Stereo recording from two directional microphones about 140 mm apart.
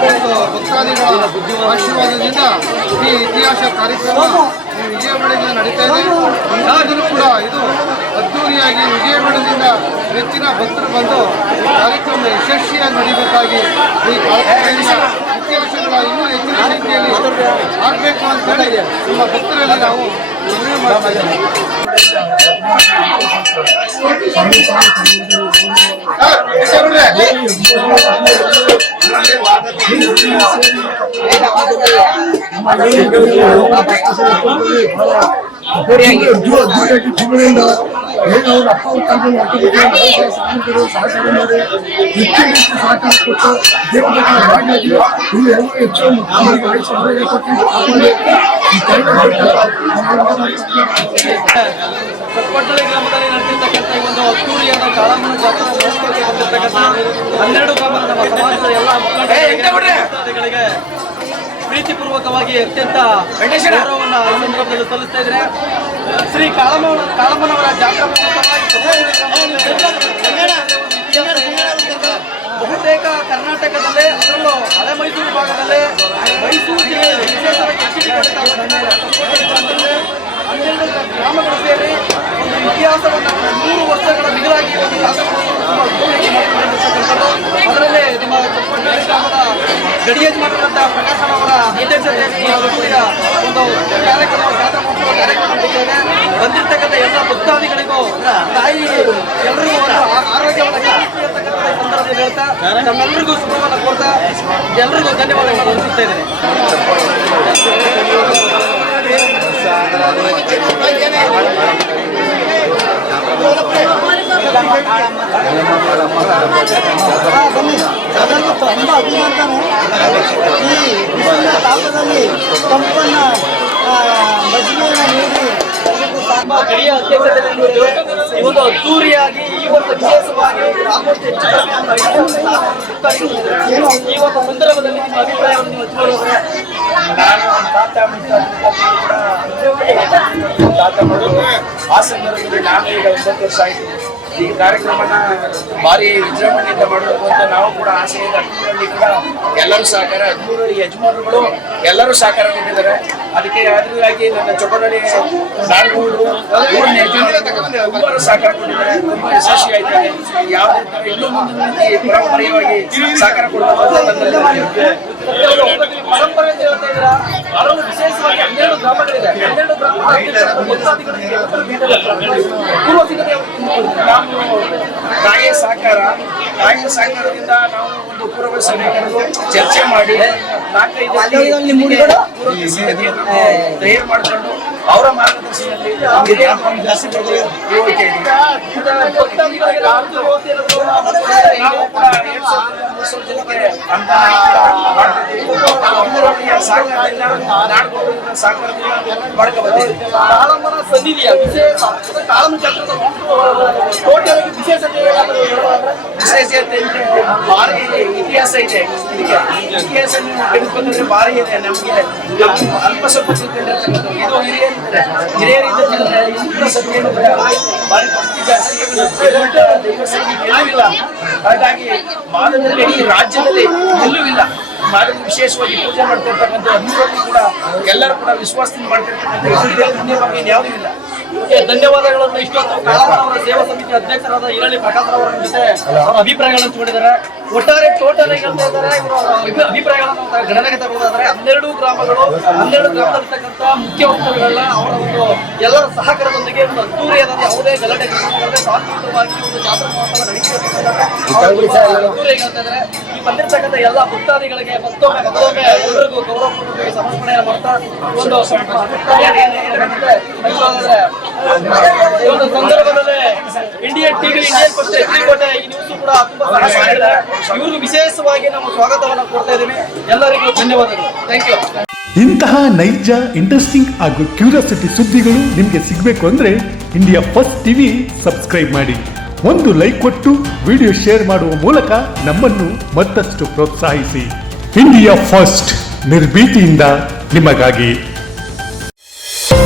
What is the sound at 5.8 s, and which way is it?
Speech, 10° right (ahead or behind).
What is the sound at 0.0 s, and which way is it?
Speech, 5° right (ahead or behind).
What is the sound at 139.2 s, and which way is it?
Chatter, 10° right (ahead or behind).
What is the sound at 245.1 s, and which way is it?
Speech, 10° right (ahead or behind).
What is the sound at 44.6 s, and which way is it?
Speech, 10° right (ahead or behind).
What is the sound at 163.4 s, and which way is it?
Speech, 20° right (ahead or behind).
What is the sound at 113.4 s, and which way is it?
Chatter, 10° right (ahead or behind).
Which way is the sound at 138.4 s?
10° right (ahead or behind).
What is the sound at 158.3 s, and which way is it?
Speech, 20° right (ahead or behind).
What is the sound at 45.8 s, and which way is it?
Speech, 10° right (ahead or behind).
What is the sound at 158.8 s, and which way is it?
Speech, 10° right (ahead or behind).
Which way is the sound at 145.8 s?
10° right (ahead or behind).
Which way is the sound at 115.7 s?
10° right (ahead or behind).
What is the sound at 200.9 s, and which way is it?
Speech, 10° right (ahead or behind).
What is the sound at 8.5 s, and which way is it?
Speech, 10° right (ahead or behind).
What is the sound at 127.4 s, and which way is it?
Speech, 10° right (ahead or behind).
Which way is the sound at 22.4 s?
10° right (ahead or behind).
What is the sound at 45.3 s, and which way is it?
Speech, 30° right (ahead or behind).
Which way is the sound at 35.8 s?
15° right (ahead or behind).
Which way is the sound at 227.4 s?
10° right (ahead or behind).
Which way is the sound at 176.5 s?
10° right (ahead or behind).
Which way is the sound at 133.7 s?
10° right (ahead or behind).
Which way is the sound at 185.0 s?
25° right (ahead or behind).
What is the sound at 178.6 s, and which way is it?
Speech, 10° right (ahead or behind).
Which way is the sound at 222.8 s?
10° right (ahead or behind).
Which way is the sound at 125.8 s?
5° right (ahead or behind).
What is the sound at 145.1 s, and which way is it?
Speech, 30° right (ahead or behind).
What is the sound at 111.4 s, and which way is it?
Chatter, 10° right (ahead or behind).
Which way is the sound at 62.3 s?
10° right (ahead or behind).